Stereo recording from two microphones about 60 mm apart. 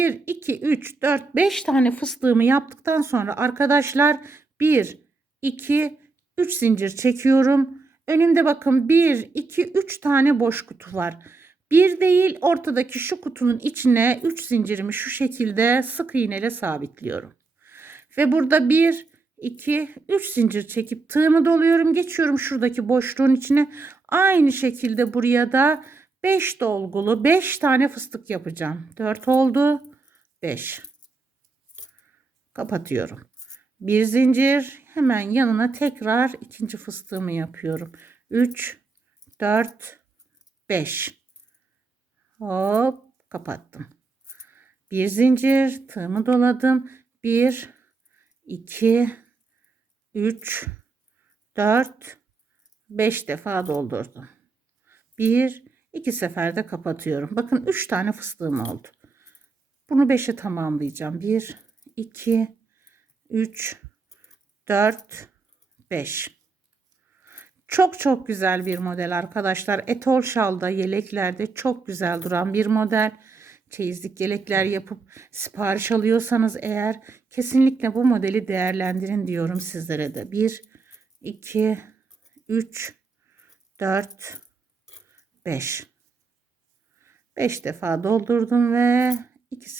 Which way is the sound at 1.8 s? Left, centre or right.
Left.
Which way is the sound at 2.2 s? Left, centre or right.
Right.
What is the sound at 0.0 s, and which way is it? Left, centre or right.
A woman's voice, right.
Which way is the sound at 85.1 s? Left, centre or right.
Right.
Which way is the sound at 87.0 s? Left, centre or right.
Right.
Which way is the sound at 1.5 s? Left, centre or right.
Centre.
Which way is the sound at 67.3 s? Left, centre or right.
Right.